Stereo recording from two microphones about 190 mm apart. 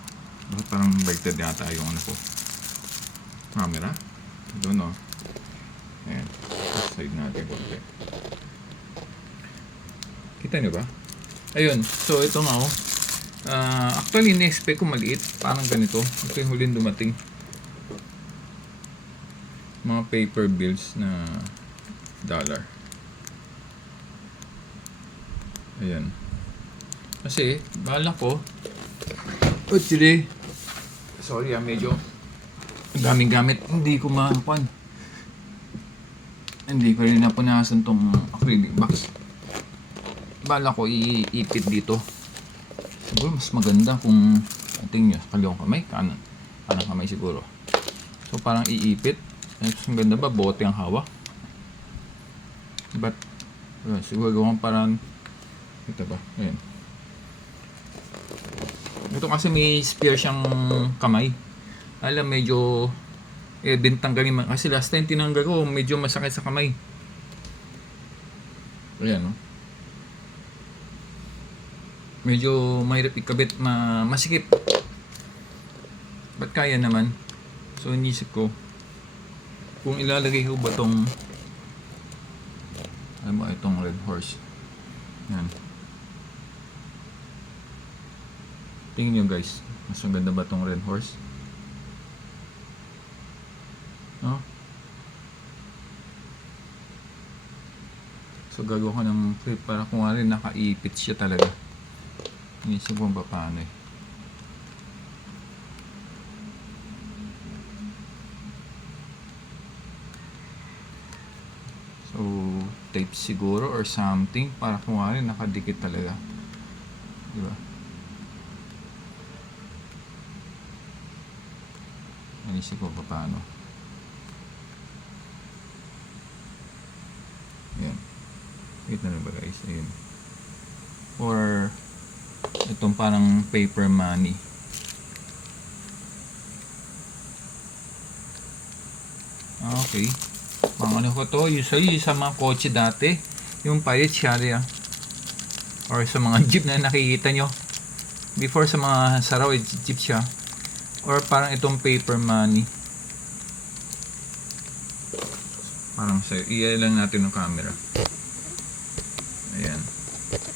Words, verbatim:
Bakit parang baliktad yata yung ano ko? Camera? Ito no? Ayan. Side natin konti. Kita nyo ba? Ayun. So ito nga oh. Uh, actually, in-expect ko maliit. Parang ganito. Ito yung huling dumating. Mga paper bills na dollar. Ayan. Kasi, bala ko. Actually, sorry ah, medyo daming gamit. Hindi ko mahampan. Hindi ko rin napunasan tong acrylic box. Bala ko iipit dito. Siguro mas maganda kung ating nyo, kaliwang kamay, kanan. Kanan kamay siguro. So parang iipit. Ang ganda ba? Bote ang hawak. But, uh, siguro gawang parang, ito ba? Ayan. Ito kasi may spear siyang kamay. Alam, medyo, eh, din tanggalin. Kasi last time tinanggal ko, medyo masakit sa kamay. Ayan, no? Medyo mahirap ikabit, ma masikip. Ba't kaya naman? So, inisip ko, kung ilalagay ko ba itong, ano ba itong red horse? Yan. Tingin nyo guys, mas maganda ba itong red horse? No? So, gagawa ko ng clip para kung ano rin nakaipit siya talaga. Inisip ko ba paano eh. So, tape siguro or something para kung ano nakadikit talaga. Diba? Inisip ko ba paano. Ayan. Wait na rin ba guys? Ayan. Or itong parang paper money. Okay. Pang ano ko to? Usually sa mga kotse dati. Yung Pilot Sharia. Or sa mga jeep na nakikita nyo. Before sa mga saraw, jeep siya. Or parang itong paper money. Parang sa iya lang natin ng camera. Ayan.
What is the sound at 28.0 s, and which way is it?
Speech, 5° right (ahead or behind).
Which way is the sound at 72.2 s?
25° left (ahead or behind).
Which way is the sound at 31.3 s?
5° right (ahead or behind).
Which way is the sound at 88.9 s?
15° left (ahead or behind).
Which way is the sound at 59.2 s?
15° left (ahead or behind).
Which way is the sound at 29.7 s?
5° left (ahead or behind).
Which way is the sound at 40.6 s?
25° left (ahead or behind).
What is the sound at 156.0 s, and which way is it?
Speech, 15° left (ahead or behind).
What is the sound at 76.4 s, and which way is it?
Speech, 20° left (ahead or behind).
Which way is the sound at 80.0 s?
Centre (ahead or behind).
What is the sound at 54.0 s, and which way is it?
Speech, 10° left (ahead or behind).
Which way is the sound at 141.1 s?
30° left (ahead or behind).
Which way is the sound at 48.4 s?
5° left (ahead or behind).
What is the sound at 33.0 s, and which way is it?
Speech, 10° left (ahead or behind).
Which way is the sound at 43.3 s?
20° left (ahead or behind).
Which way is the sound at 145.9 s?
10° left (ahead or behind).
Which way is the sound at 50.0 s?
10° left (ahead or behind).